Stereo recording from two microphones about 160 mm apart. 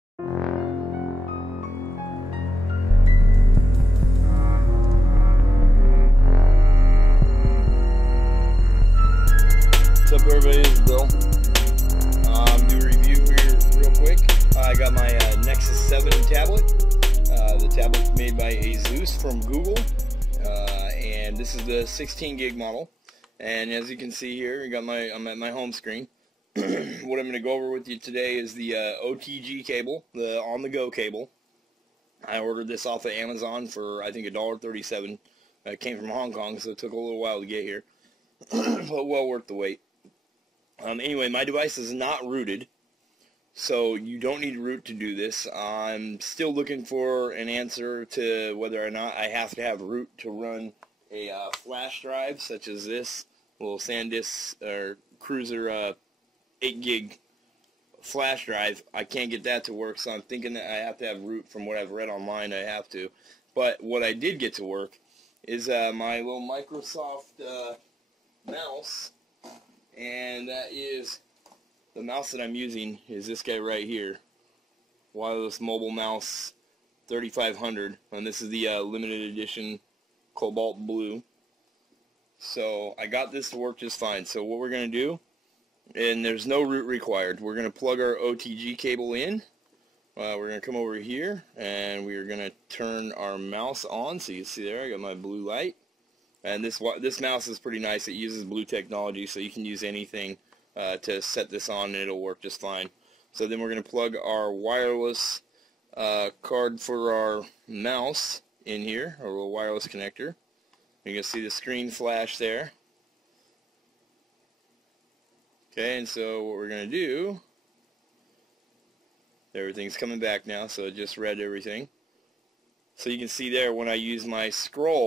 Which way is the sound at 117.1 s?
55° right (ahead or behind).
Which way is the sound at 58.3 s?
55° right (ahead or behind).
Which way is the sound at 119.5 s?
60° right (ahead or behind).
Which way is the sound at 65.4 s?
55° right (ahead or behind).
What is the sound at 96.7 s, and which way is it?
Speech, 55° right (ahead or behind).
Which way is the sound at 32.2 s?
60° right (ahead or behind).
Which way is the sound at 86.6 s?
60° right (ahead or behind).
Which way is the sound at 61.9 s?
60° right (ahead or behind).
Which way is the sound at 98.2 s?
50° right (ahead or behind).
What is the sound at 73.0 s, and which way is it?
Speech, 40° right (ahead or behind).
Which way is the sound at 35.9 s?
55° right (ahead or behind).